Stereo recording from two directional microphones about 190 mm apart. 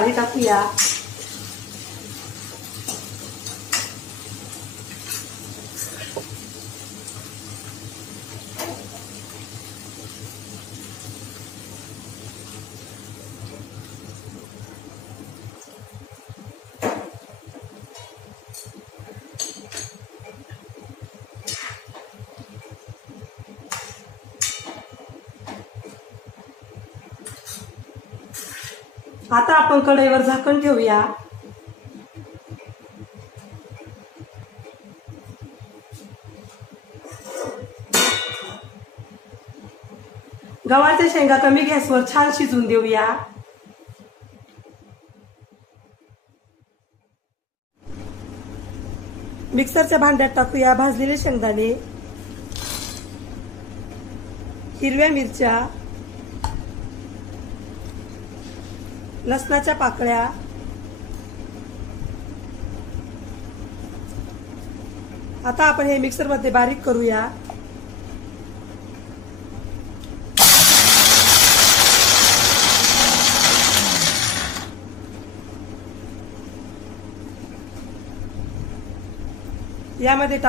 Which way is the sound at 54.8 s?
35° right (ahead or behind).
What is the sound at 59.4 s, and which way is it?
A woman's voice, 20° right (ahead or behind).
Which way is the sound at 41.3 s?
15° right (ahead or behind).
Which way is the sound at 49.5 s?
35° right (ahead or behind).